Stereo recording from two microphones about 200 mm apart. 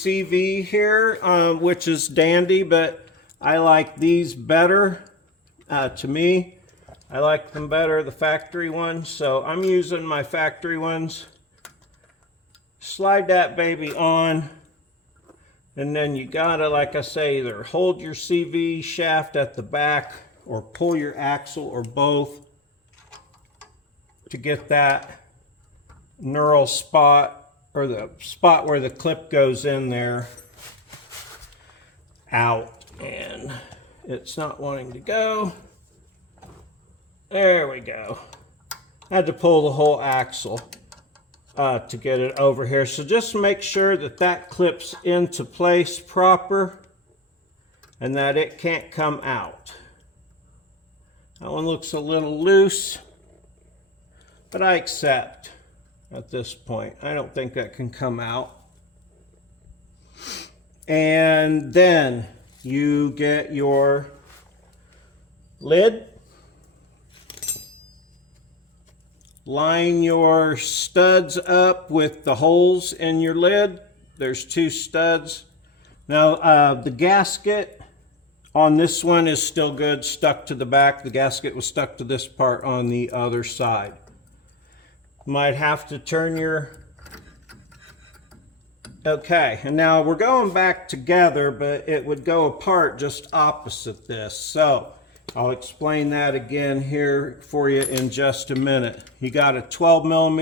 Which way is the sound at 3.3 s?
45° left (ahead or behind).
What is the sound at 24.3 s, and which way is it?
A man's voice, 45° left (ahead or behind).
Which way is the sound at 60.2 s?
60° left (ahead or behind).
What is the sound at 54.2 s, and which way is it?
Speech, 50° left (ahead or behind).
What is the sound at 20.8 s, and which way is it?
Speech, 55° left (ahead or behind).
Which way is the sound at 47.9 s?
35° left (ahead or behind).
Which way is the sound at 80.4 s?
50° left (ahead or behind).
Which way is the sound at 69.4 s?
60° left (ahead or behind).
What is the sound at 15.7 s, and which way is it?
A man's voice, 30° left (ahead or behind).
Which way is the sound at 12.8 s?
35° left (ahead or behind).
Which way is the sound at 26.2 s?
40° left (ahead or behind).